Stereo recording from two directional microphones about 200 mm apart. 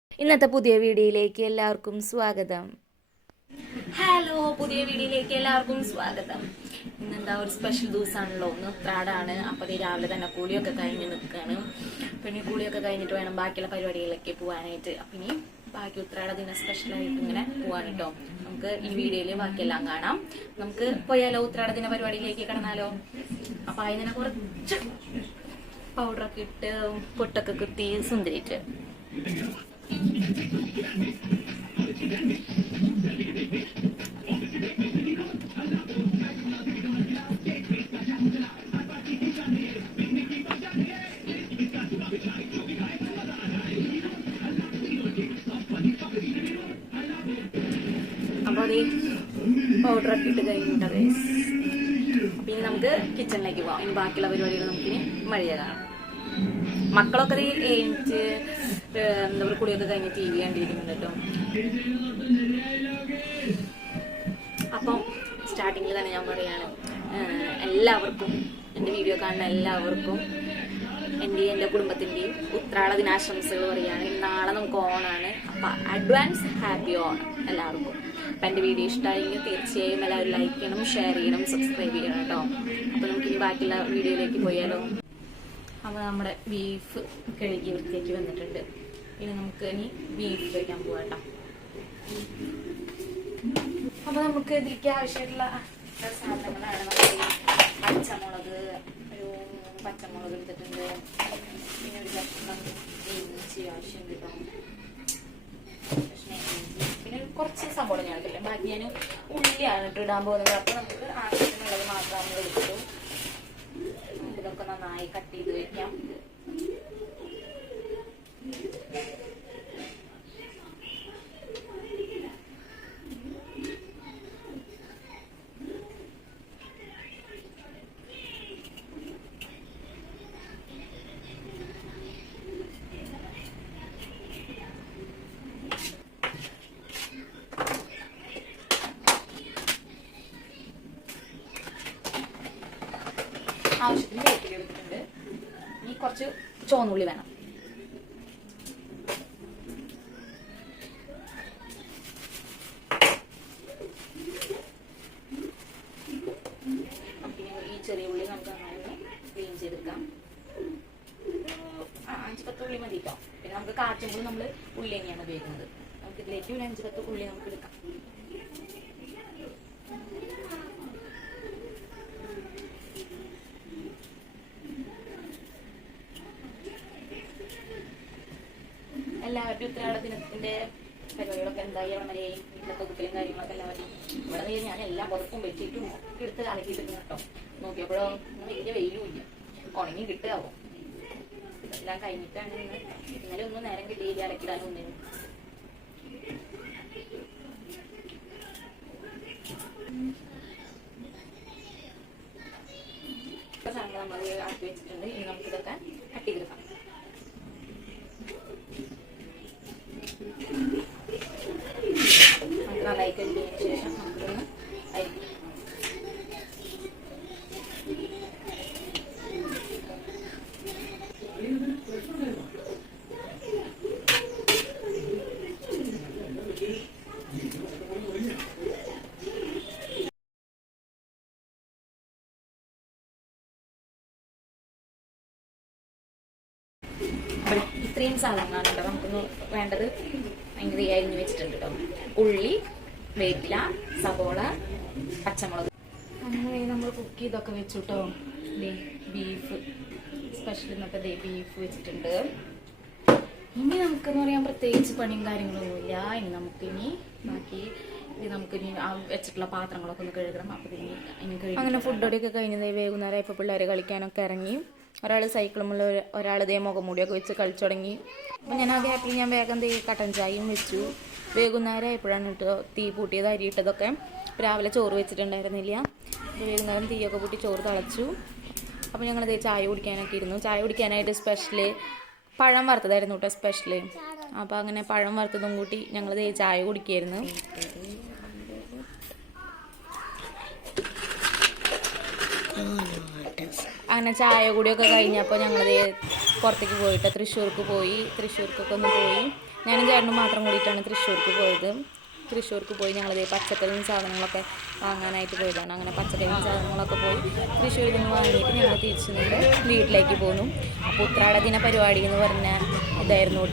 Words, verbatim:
ഇന്നത്തെ പുതിയ വീഡിയോയിലേക്ക് എല്ലാവർക്കും സ്വാഗതം. ഹലോ, പുതിയ വീഡിയോയിലേക്ക് എല്ലാവർക്കും സ്വാഗതം. ഇന്നെന്താ ഒരു സ്പെഷ്യൽ ദിവസമാണല്ലോ, ഒന്ന് ഉത്രാടാണ്. അപ്പോൾ അത് രാവിലെ തന്നെ കൂളിയൊക്കെ കഴിഞ്ഞ് നിൽക്കുകയാണ്. പിന്നെ കൂളിയൊക്കെ കഴിഞ്ഞിട്ട് വേണം ബാക്കിയുള്ള പരിപാടികളിലേക്ക് പോകാനായിട്ട്. അപ്പം ഇനി ബാക്കി ഉത്രാട ദിന സ്പെഷ്യലായിട്ട് ഇങ്ങനെ പോകാൻ കേട്ടോ. നമുക്ക് ഈ വീഡിയോയിൽ ബാക്കിയെല്ലാം കാണാം. നമുക്ക് പോയാലോ ഉത്രാട ദിന പരിപാടിയിലേക്ക് കടന്നാലോ? അപ്പം അതിനെ കുറച്ച് പൗഡറൊക്കെ ഇട്ട് പൊട്ടൊക്കെ കുത്തി സുന്ദരിയിട്ട് അപ്പോൾ അത് പൗഡറൊക്കെ ഇട്ട് കഴിഞ്ഞിട്ട് പിന്നെ നമുക്ക് കിച്ചണിലേക്ക് പോവാം. ഇനി ബാക്കിയുള്ള പരിപാടികൾ നമുക്കിനി മഴയ കാണാം. മക്കളൊക്കെ അത് എഴുന്നിട്ട് എന്താ പറയുക കുളിയൊക്കെ കഴിഞ്ഞ് ടി വി കണ്ടിരിക്കുന്നുണ്ട് കേട്ടോ. അപ്പം സ്റ്റാർട്ടിങ്ങിൽ തന്നെ ഞാൻ പറയാണ്, എല്ലാവർക്കും എൻ്റെ വീഡിയോ കാണുന്ന എല്ലാവർക്കും എൻ്റെയും എൻ്റെ കുടുംബത്തിൻ്റെയും ഉത്രാട ദിനാശംസകൾ പറയുകയാണ്. നാളെ നമുക്ക് ഓണാണ്. അപ്പം അഡ്വാൻസ് ഹാപ്പി ഓണം എല്ലാവർക്കും. അപ്പം എൻ്റെ വീഡിയോ ഇഷ്ടമായെങ്കിൽ തീർച്ചയായും എല്ലാവരും ലൈക്ക് ചെയ്യണം, ഷെയർ ചെയ്യണം, സബ്സ്ക്രൈബ് ചെയ്യണം കേട്ടോ. അപ്പം നമുക്കിനി ബാക്കിയുള്ള വീഡിയോയിലേക്ക് പോയാലോ? അപ്പോൾ നമ്മുടെ ബീഫ് കഴുകി വൃത്തിയാക്കി വന്നിട്ടുണ്ട്. പിന്നെ നമുക്ക് ഇനി ബീഫ് കഴിക്കാൻ പോകാം കേട്ടോ. അപ്പോൾ നമുക്ക് ഇതിലേക്ക് ആവശ്യമായിട്ടുള്ള സാധനങ്ങളാണ്. നമുക്ക് പച്ചമുളക്, ഒരു പച്ചമുളക് എടുത്തിട്ടുണ്ട്. പിന്നെ ഒരു കഷ്ണം ഇഞ്ചി ആവശ്യം കേട്ടോ. പിന്നെ കുറച്ച് സംഭവം ഞാൻ എടുക്കില്ല. ബാക്കി ഞാൻ ഉള്ളിയാണ് ഇട്ട് ഇടാൻ പോകുന്നത്. അപ്പോൾ നമുക്ക് ആവശ്യത്തിനുള്ളത് മാത്രം നമ്മൾ എടുത്തു. ഇതൊക്കെ നന്നായി കട്ട് ചെയ്ത് വയ്ക്കാം. ആവശ്യത്തിന് വേപ്പില എടുത്തിട്ടുണ്ട്. ഇനി കുറച്ച് ചുവന്നുള്ളി വേണം. പിന്നെ ഈ ചെറിയ ഉള്ളി നമുക്ക് നന്നായി ക്ലീൻ ചെയ്തെടുക്കാം. അഞ്ച് പത്ത് ഉള്ളി മതി കേട്ടോ. പിന്നെ നമുക്ക് കാച്ചുമ്പോൾ നമ്മൾ ഉള്ളി തന്നെയാണ് ഉപയോഗിക്കുന്നത്. നമുക്ക് ഇതിലേക്ക് ഒരു അഞ്ച് പത്ത് ഉള്ളി നമുക്ക് എടുക്കാം. എല്ലാവരുടെയും ഉത്തരാട ദിനത്തിന്റെ പരിപാടികളൊക്കെ എന്തായി മലയും വീട്ടിലത്തെ കുട്ടികളും കാര്യങ്ങളൊക്കെ എല്ലാവരും ഇവിടെ ഞാൻ എല്ലാ പുറത്തും വെച്ചിട്ടും എടുത്ത് അലക്കിയിട്ടുണ്ട് കേട്ടോ. നോക്കിയപ്പോഴോ വലിയ വെയിലും ഇല്ല, ഉണങ്ങി കിട്ടുകയാവോ. എല്ലാം കഴിഞ്ഞിട്ടാണ് ഇന്ന്. ഇന്നലെ ഒന്നും നേരം കിട്ടിയില്ല അലക്കിടാനും ഒന്നിനും. സാധനങ്ങൾ നമ്മൾ ആക്കി വെച്ചിട്ടുണ്ട്. ഇനി നമുക്കിതൊക്കെ കട്ട് ചെയ്തെടുക്കാം. നമുക്ക് നന്നായി കഴിഞ്ഞതിന് ശേഷം നമുക്കൊന്ന് അരിക്കും. ഇത്രയും സാധനങ്ങളാണ് കേട്ടോ നമുക്കൊന്ന് വേണ്ടത്. ഭയങ്കര അരിഞ്ഞ് വെച്ചിട്ടുണ്ട് കേട്ടോ. ഉള്ളി, വേപ്പില, സവോള, പച്ചമുളക്. അങ്ങനെ നമ്മൾ കുക്ക് ചെയ്തൊക്കെ വെച്ചു കേട്ടോ. ബീഫ് സ്പെഷ്യൽ ഇന്നത്തെ ദേ ബീഫ് വെച്ചിട്ടുണ്ട്. ഇനി നമുക്കെന്ന് പറയാൻ പ്രത്യേകിച്ച് പണിയും കാര്യങ്ങളൊന്നുമില്ല. ഇനി നമുക്കിനി ബാക്കി ഇത് നമുക്കിനി ആ വെച്ചിട്ടുള്ള പാത്രങ്ങളൊക്കെ ഒന്ന് കഴുകണം. അപ്പോൾ ഇനി ഇനി കഴുകി അങ്ങനെ ഫുഡൊക്കെ കഴിഞ്ഞത് വൈകുന്നേരം ഇപ്പോൾ പിള്ളേർ കളിക്കാനൊക്കെ ഇറങ്ങി. ഒരാൾ സൈക്കിളുമുള്ള ഒരാൾ ഇതേ മുഖംമൂടിയൊക്കെ വെച്ച് കളിച്ചു തുടങ്ങി. അപ്പോൾ ഞാൻ ആ ഗ്യാപ്പിൽ ഞാൻ വേഗം തീ കട്ടൻ ചായയും വെച്ചു. വൈകുന്നേരം ആയപ്പോഴാണ് കേട്ടോ തീ പൂട്ടിയത്, അരിയിട്ടതൊക്കെ. രാവിലെ ചോറ് വെച്ചിട്ടുണ്ടായിരുന്നില്ല. അപ്പോൾ വൈകുന്നേരം തീയൊക്കെ പൂട്ടി ചോറ് തിളച്ചു. അപ്പോൾ ഞങ്ങളിതേ ചായ കുടിക്കാനൊക്കെ ഇരുന്നു. ചായ കുടിക്കാനായിട്ട് സ്പെഷ്യല് പഴം വറുത്തതായിരുന്നു കേട്ടോ സ്പെഷ്യല്. അപ്പോൾ അങ്ങനെ പഴം വറുത്തതും കൂട്ടി ഞങ്ങളിതേ ചായ കുടിക്കായിരുന്നു. അങ്ങനെ ചായ കൂടിയൊക്കെ കഴിഞ്ഞപ്പോൾ ഞങ്ങളത് പുറത്തേക്ക് പോയിട്ട് തൃശ്ശൂർക്ക് പോയി. തൃശ്ശൂർക്കൊക്കെ ഒന്ന് പോയി. ഞാനും ചേട്ടനും മാത്രം കൂടിയിട്ടാണ് തൃശ്ശൂർക്ക് പോയത്. തൃശ്ശൂർക്ക് പോയി ഞങ്ങളത് പച്ചക്കറിയും സാധനങ്ങളൊക്കെ വാങ്ങാനായിട്ട് പോയതാണ്. അങ്ങനെ പച്ചക്കറിയും സാധനങ്ങളൊക്കെ പോയി തൃശ്ശൂരിൽ നിന്ന് വാങ്ങിയിട്ട് ഞങ്ങൾ തിരിച്ചു നിന്ന് വീട്ടിലേക്ക് പോന്നു. അപ്പോൾ ഉത്രാട ദിന പരിപാടി എന്ന് പറഞ്ഞാൽ ഇതായിരുന്നു.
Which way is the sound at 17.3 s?
Centre (ahead or behind).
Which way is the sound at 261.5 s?
20° right (ahead or behind).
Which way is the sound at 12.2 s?
Centre (ahead or behind).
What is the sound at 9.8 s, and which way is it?
A woman's voice, centre (ahead or behind).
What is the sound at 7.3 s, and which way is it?
A woman's voice, centre (ahead or behind).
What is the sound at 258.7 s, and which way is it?
A woman's voice, centre (ahead or behind).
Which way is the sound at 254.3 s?
Centre (ahead or behind).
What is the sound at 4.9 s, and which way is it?
A woman's voice, centre (ahead or behind).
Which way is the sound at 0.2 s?
20° right (ahead or behind).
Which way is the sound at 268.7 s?
20° right (ahead or behind).